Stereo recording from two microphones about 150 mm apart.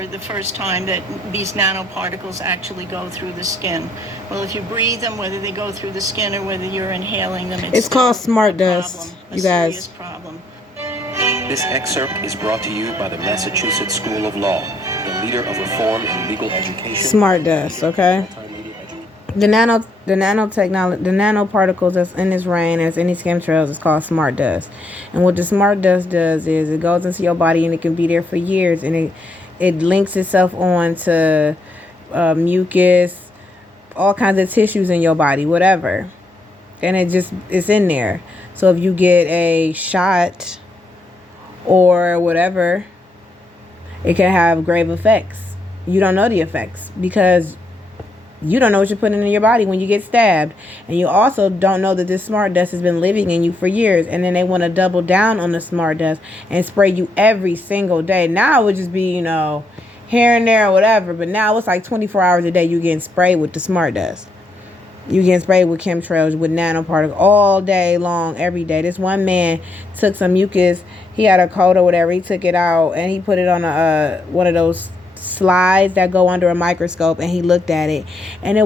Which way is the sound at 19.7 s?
10° right (ahead or behind).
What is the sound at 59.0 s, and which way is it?
A woman's voice, 15° right (ahead or behind).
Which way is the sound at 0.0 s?
15° right (ahead or behind).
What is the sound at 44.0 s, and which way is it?
A woman's voice, 10° right (ahead or behind).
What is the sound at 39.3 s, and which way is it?
A woman's voice, 10° right (ahead or behind).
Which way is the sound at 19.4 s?
Centre (ahead or behind).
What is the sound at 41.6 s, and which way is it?
A woman's voice, 15° right (ahead or behind).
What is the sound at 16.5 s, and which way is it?
Speech, 35° right (ahead or behind).